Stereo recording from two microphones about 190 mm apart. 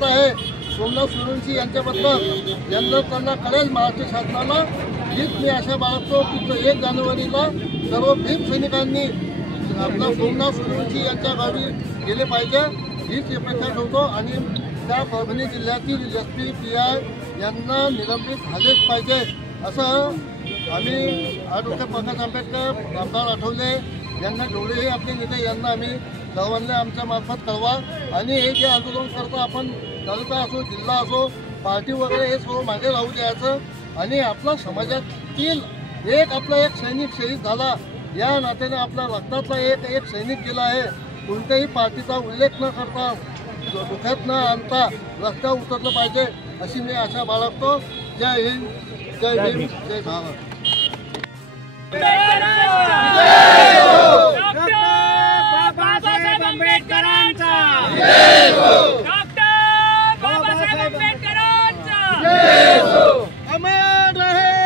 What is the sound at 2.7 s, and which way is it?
Speech, 30° left (ahead or behind).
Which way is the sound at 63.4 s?
65° left (ahead or behind).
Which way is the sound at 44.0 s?
30° left (ahead or behind).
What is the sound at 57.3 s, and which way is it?
Vehicle, 70° left (ahead or behind).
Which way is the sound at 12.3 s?
25° left (ahead or behind).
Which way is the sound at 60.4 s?
75° left (ahead or behind).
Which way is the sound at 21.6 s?
30° left (ahead or behind).